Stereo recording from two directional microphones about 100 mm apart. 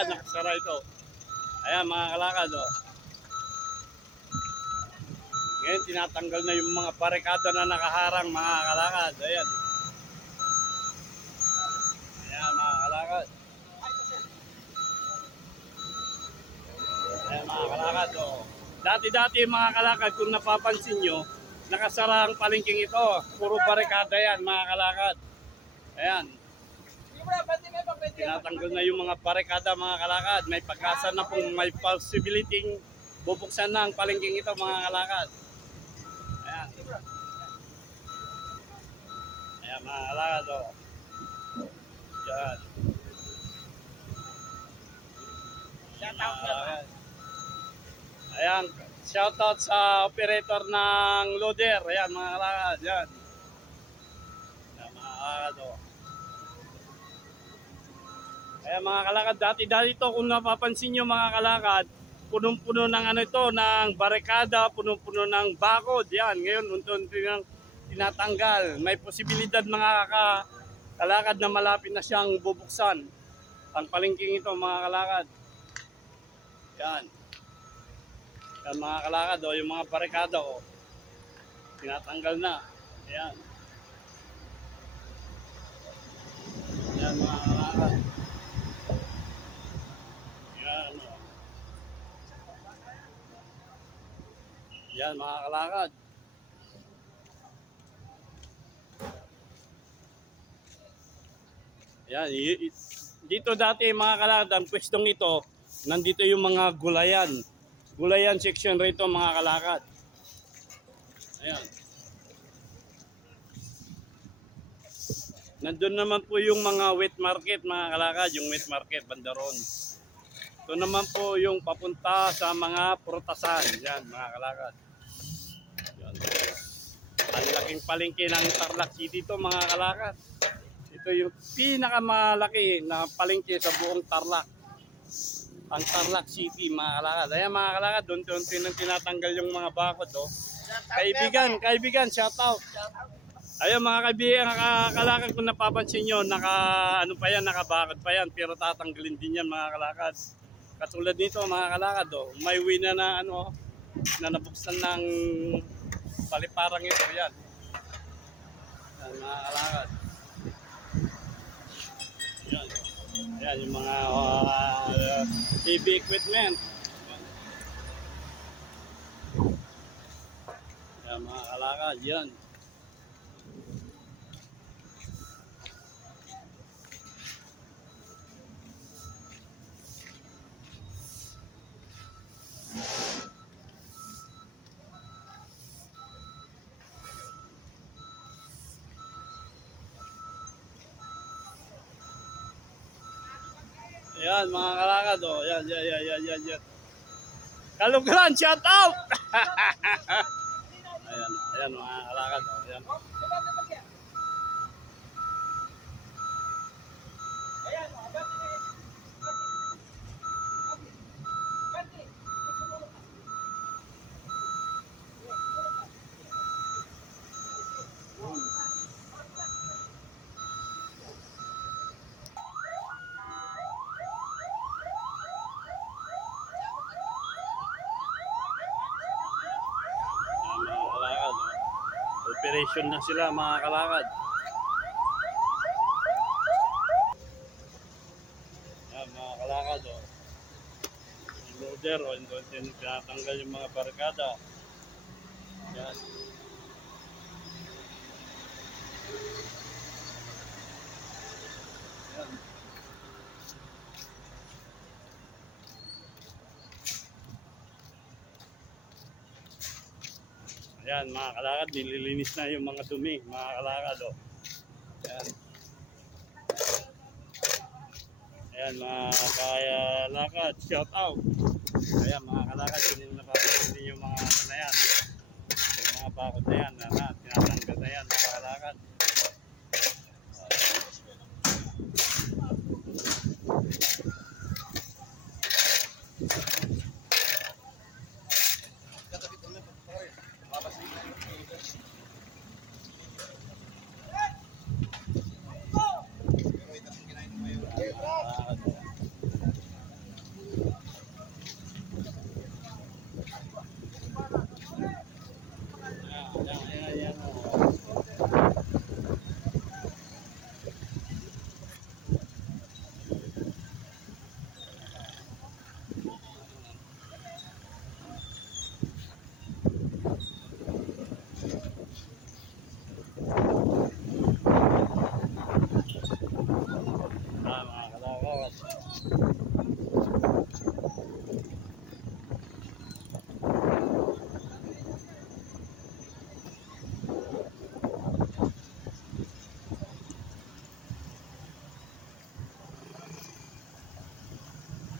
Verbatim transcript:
Nakasara ito. Ayan mga kalakad. Oh. Ngayon tinatanggal na yung mga barikada na nakaharang mga kalakad. Ayan. Ayan mga kalakad. Ayan mga kalakad. Oh. Dati-dati mga kalakad, kung napapansin nyo, nakasara ang palengking ito. Puro barikada yan mga kalakad. Ayan. Tinatanggal na yung mga barikada mga kalakad. May pag-asa na pong may possibility bubuksan na ang palengking ito mga kalakad. Ayan. Ayan mga kalakad. Oh. Ayan. Ayan. Ayan. Shoutout sa operator ng loader. Ayan mga kalakad. Ayan. Ayan mga kalakad. Oh. Ayan mga kalakad. Dati-dati ito kung napapansin nyo mga kalakad, punong-puno ng ano ito, ng barikada, punong-puno ng bakod. Yan, ngayon unti-unti nang tinatanggal. May posibilidad mga kalakad na malapit na siyang bubuksan. Ang palengking ito mga kalakad. Yan. Yan mga kalakad, oh, yung mga barikada oh, tinatanggal na. Yan. Yan mga kalakad. Yan oh. Yan mga kalakad. Yan, dito dati mga kalakad, ang pwestong ito, nandito yung mga gulayan. Gulayan section rito mga kalakad. Ayan. Nandun naman po yung mga wet market mga kalakad, yung wet market bandaron. Ito naman po yung papunta sa mga prutasan. Yan mga kalakad. Yan. Ang laking palengke ng Tarlac City ito mga kalakad. Ito yung pinakamalaki na palengke sa buong Tarlac. Ang Tarlac City mga kalakad. Ayan mga kalakad, doon-doon nang tinatanggal yung mga bakod. Oh. Kaibigan, kaibigan, shout out. Ayan mga kaibigan, kalakad kung napapansin nyo, naka, ano pa yan, nakabakod pa yan. Pero tatanggalin din yan mga kalakad. Katulad nito mga kalakad, oh, may win na na, ano, na nabuksan ng paliparang ito. Yan. Yan mga kalakad. Yan. Yan yung mga uh, T V equipment. Yan mga kalakad. Yan. Ayan mga kalakad, oh. Ayan, ayan, ayan, ayan, ayan, ayan. Kalugran, shout out! Ayan, ayan mga kalakad, oh. Ayan. Operation na sila mga kalakad. Yan mga kalakad, oh. Yung loader, oh, yung tinatanggal yung mga barkada. Yan. Yan. Ayan mga kalakad, nililinis na yung mga dumi, mga kalakad, oh. Ayan. Ayan mga kalakad, shout out. Ayan mga kalakad, yun yung napapagin yung mga ano na yan. Yung mga bakod na yan, na, na, tinatanggal na yan mga kalakad.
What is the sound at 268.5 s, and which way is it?
Speech, 25° right (ahead or behind).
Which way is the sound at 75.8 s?
5° right (ahead or behind).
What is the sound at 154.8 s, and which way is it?
Speech, 15° right (ahead or behind).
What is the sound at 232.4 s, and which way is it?
Speech, 5° right (ahead or behind).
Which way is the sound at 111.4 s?
45° right (ahead or behind).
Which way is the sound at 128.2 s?
85° left.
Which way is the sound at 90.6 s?
25° right (ahead or behind).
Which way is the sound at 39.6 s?
15° right (ahead or behind).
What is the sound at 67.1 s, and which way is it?
Speech, 10° right (ahead or behind).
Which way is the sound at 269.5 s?
20° right (ahead or behind).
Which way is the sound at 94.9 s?
30° right (ahead or behind).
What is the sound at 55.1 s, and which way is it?
Speech, 15° right (ahead or behind).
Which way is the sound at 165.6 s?
55° right (ahead or behind).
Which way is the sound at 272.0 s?
30° right (ahead or behind).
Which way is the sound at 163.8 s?
35° right (ahead or behind).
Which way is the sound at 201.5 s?
25° right (ahead or behind).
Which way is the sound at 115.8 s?
5° right (ahead or behind).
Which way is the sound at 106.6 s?
35° right (ahead or behind).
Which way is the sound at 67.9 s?
20° right (ahead or behind).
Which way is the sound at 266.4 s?
5° left (ahead or behind).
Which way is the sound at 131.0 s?
25° right (ahead or behind).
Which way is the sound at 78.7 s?
15° right (ahead or behind).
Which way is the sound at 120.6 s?
5° right (ahead or behind).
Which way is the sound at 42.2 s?
5° right (ahead or behind).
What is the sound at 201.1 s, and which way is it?
Vehicle, 15° right (ahead or behind).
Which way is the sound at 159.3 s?
30° right (ahead or behind).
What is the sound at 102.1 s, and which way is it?
A man's voice, 15° right (ahead or behind).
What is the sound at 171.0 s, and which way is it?
Speech, 35° right (ahead or behind).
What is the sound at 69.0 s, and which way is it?
A man's voice, 15° right (ahead or behind).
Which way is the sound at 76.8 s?
30° right (ahead or behind).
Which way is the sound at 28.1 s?
10° right (ahead or behind).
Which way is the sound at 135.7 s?
45° right (ahead or behind).